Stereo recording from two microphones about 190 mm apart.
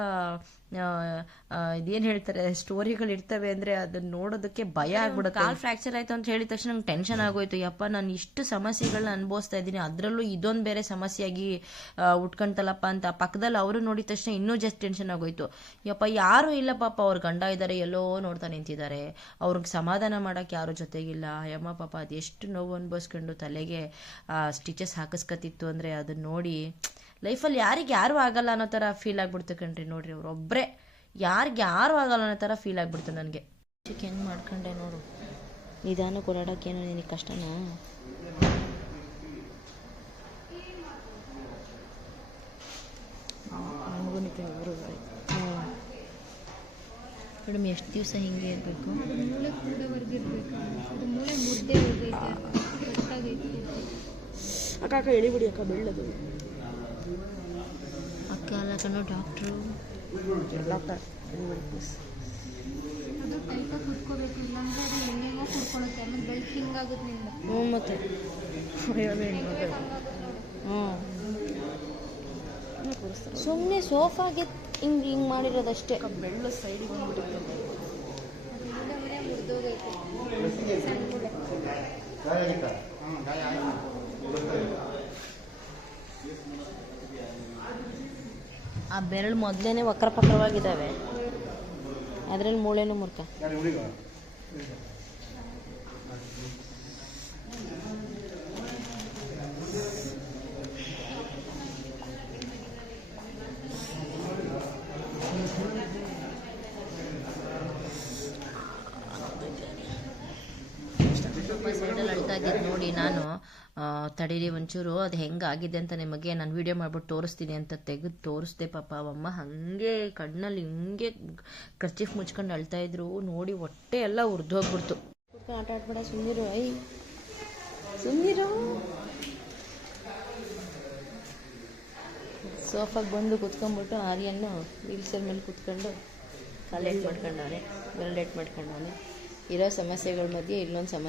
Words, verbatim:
ಇದೇನು ಹೇಳ್ತಾರೆ ಸ್ಟೋರಿಗಳು ಇರ್ತವೆ ಅಂದ್ರೆ ಅದನ್ನ ನೋಡೋದಕ್ಕೆ ಭಯ ಆಗ್ಬಿಡುತ್ತೆ. ಕಾಲ್ ಫ್ರಾಕ್ಚರ್ ಆಯ್ತು ಅಂತ ಹೇಳಿದ ತಕ್ಷಣ ನಂಗೆ ಟೆನ್ಷನ್ ಆಗೋಯ್ತು. ಯಪ್ಪ ನಾನು ಇಷ್ಟು ಸಮಸ್ಯೆಗಳನ್ನ ಅನುಭವಿಸ್ತಾ ಇದ್ದೀನಿ, ಅದರಲ್ಲೂ ಇದೊಂದು ಬೇರೆ ಸಮಸ್ಯೆಯಾಗಿ ಉಟ್ಕೊಂತಲ್ಲಪ್ಪ ಅಂತ ಪಕ್ಕದಲ್ಲಿ ಅವರು ನೋಡಿದ ತಕ್ಷಣ ಇನ್ನೂ ಜಾಸ್ತಿ ಟೆನ್ಷನ್ ಆಗೋಯ್ತು. ಯಪ್ಪ ಯಾರು ಇಲ್ಲ ಪಾಪ, ಅವ್ರ ಗಂಡ ಇದ್ದಾರೆ ಎಲ್ಲೋ ನೋಡ್ತಾ ನಿಂತಿದ್ದಾರೆ, ಅವ್ರಿಗೆ ಸಮಾಧಾನ ಮಾಡಕ್ಕೆ ಯಾರು ಜೊತೆಗಿಲ್ಲ. ಯಮ್ಮ ಪಾಪ ಅದೆಷ್ಟು ನೋವು ಅನುಭವಿಸ್ಕೊಂಡು ತಲೆಗೆ ಸ್ಟಿಚಸ್ ಹಾಕಿಸ್ಕತ್ತಿತ್ತು ಅಂದ್ರೆ ಅದನ್ನ ನೋಡಿ ಲೈಫಲ್ಲಿ ಯಾರಿಗೆ ಯಾರು ಆಗಲ್ಲ ಅನ್ನೋ ಥರ ಫೀಲ್ ಆಗ್ಬಿಡ್ತು ಕಣ್ರಿ. ನೋಡ್ರಿ ಅವ್ರು ಒಬ್ಬರೇ ಯಾರಿಗೆ ಯಾರು ಆಗಲ್ಲ ಅನ್ನೋ ಥರ ಫೀಲ್ ಆಗ್ಬಿಡ್ತು ನನಗೆ. ಚಿಕ್ಕ ಹೆಂಗೆ ಮಾಡ್ಕೊಂಡೆ ನೋಡು, ನಿಧಾನ ಓಡಾಡೋಕ್ಕೇನೋ ನಿನಗೆ ಕಷ್ಟನಾ? ಮೇಡಮ್ ಎಷ್ಟು ದಿವಸ ಹಿಂಗೆ ಇರಬೇಕು? ಮೂಳೆ ಕೂಡವರೆಗೆ ಇರಬೇಕು. ಅದು ಮೂಳೆ ಮುದ್ದೆ ಹೋಗೈತೆ, ಕಟ್ಟಾಗೈತೆ. ಅಕ್ಕ ಅಕ್ಕ ಎಳಿಬಿಡಿ ಅಕ್ಕ, ಬೆಳ್ಳದು ಅಕ್ಕ ಅಲ್ಲ ಕಣ್ಣು ಡಾಕ್ಟ್ರು. ಡಾಕ್ಟರ್ ಅದು ಟೈಟಾಗಿ ಕುತ್ಕೋಬೇಕು, ಇಲ್ಲಾಂದ್ರೆ ಅದು ಹೆಂಗೆಂಗೋ ಕುತ್ಕೊಳ್ಳುತ್ತೆ, ಆಮೇಲೆ ಬೆಲ್ಟ್ ಹಿಂಗಾಗುತ್ತೆ ನಿಂದ. ಹ್ಞೂ ಮತ್ತೆ ಹ್ಞೂ ಸುಮ್ಮನೆ ಸೋಫಾಗೆ ಹಿಂಗೆ ಹಿಂಗೆ ಮಾಡಿರೋದಷ್ಟೇ. ಬೆಳ್ಳ ಸೈಡಿಗೆ ಬಂದ್ಬಿಟ್ಟಿರುತ್ತೆ, ಮುರಿದೋಗೈತೆ. ಆ ಬೆರಳು ಮೊದಲೇನೆ ವಕ್ರ ಪಕ್ರವಾಗಿದ್ದಾವೆ, ಅದರಲ್ಲಿ ಮೂಳೆನೂ ಮುರ್ಕ. ಸೈಡಲ್ಲಿ ಅಳ್ತಾ ಇದ್ದಿದ್ದು ನೋಡಿ ನಾನು ತಡೀರಿ ಒಂಚೂರು ಅದು ಹೆಂಗಾಗಿದೆ ಅಂತ ನಿಮಗೆ ನಾನು ವಿಡಿಯೋ ಮಾಡ್ಬಿಟ್ಟು ತೋರಿಸ್ತೀನಿ ಅಂತ ತೆಗೆದು ತೋರಿಸ್ದೆ. ಪಾಪ ಅವಮ್ಮ ಹಾಗೆ ಕಣ್ಣಲ್ಲಿ ಹಿಂಗೆ ಕರ್ಚೀಫ್ ಮುಚ್ಕೊಂಡು ಅಳ್ತಾ ಇದ್ರು ನೋಡಿ, ಹೊಟ್ಟೆ ಎಲ್ಲ ಉರ್ದೋಗ್ಬಿಡ್ತು. ಆಟ ಆಡ್ಬೇಡ, ಸುಮ್ಮನಿರು, ಐ ಸುಮ್ಮನಿರು. ಸೋಫಾಗೆ ಬಂದು ಕುತ್ಕೊಂಡ್ಬಿಟ್ಟು ಆರ್ಯನ್ನು ವೀಲ್ ಚೇರ್ ಮೇಲೆ ಕುತ್ಕೊಂಡು ಕಾಲೇಟ್ ಮಾಡ್ಕೊಂಡವನೆ, ಬೆರಳೇಟ್ ಮಾಡ್ಕೊಂಡವನೆ. ಇರೋ ಸಮಸ್ಯೆಗಳ ಮಧ್ಯೆ ಇಲ್ಲೊಂದು ಸಮಸ್ಯೆ.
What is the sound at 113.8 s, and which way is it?
Speech, centre (ahead or behind).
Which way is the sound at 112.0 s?
Centre (ahead or behind).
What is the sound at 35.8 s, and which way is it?
Speech, 30° left (ahead or behind).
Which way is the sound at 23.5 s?
Centre (ahead or behind).